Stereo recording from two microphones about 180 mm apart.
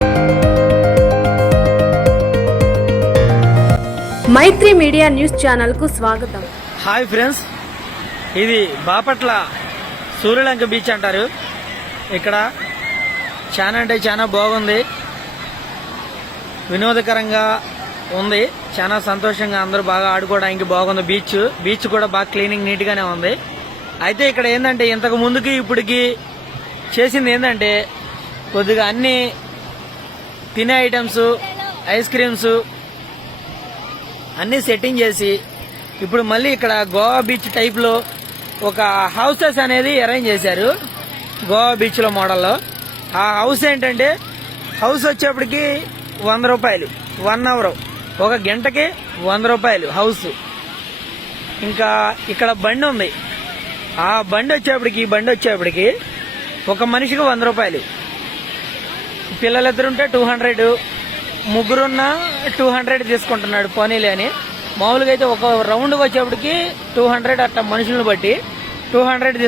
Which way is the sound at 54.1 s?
10° right (ahead or behind).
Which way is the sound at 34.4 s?
Centre (ahead or behind).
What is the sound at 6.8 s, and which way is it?
Speech, 5° left (ahead or behind).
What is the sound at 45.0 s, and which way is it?
Speech, 20° right (ahead or behind).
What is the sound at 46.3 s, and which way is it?
Speech, 5° right (ahead or behind).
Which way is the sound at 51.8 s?
10° right (ahead or behind).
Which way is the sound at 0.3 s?
Centre (ahead or behind).